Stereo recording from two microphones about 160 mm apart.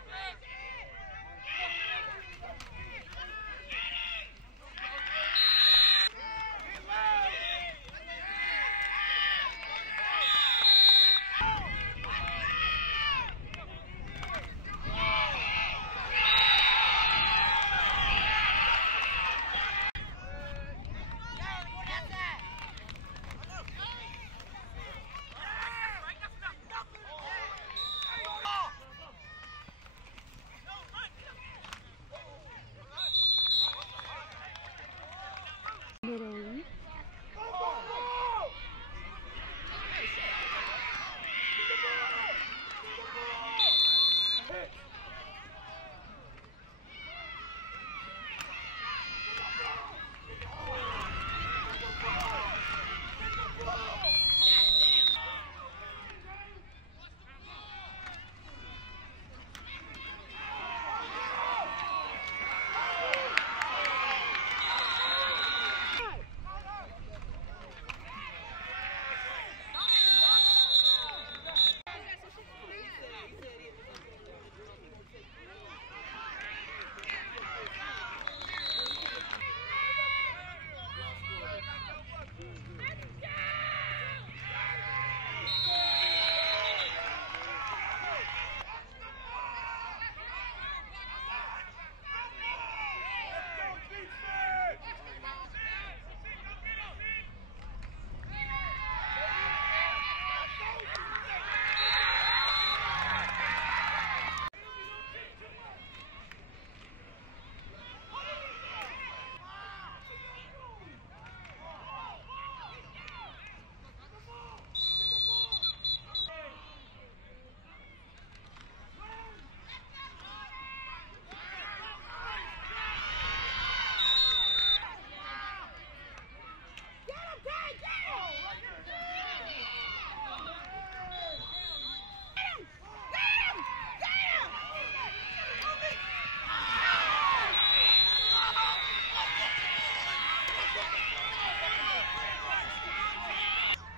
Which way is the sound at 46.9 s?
55° left (ahead or behind).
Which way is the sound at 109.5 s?
5° left (ahead or behind).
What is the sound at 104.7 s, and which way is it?
Run, 35° right (ahead or behind).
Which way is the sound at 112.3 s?
15° right (ahead or behind).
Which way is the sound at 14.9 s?
55° left (ahead or behind).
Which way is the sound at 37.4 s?
25° right (ahead or behind).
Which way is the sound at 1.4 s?
55° left (ahead or behind).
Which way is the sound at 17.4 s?
45° left (ahead or behind).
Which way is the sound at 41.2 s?
50° left (ahead or behind).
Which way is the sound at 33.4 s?
10° left (ahead or behind).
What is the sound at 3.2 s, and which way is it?
Run, 60° left (ahead or behind).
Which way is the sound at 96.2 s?
25° right (ahead or behind).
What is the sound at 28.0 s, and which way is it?
Basketball bounce, 15° right (ahead or behind).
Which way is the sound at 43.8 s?
45° left (ahead or behind).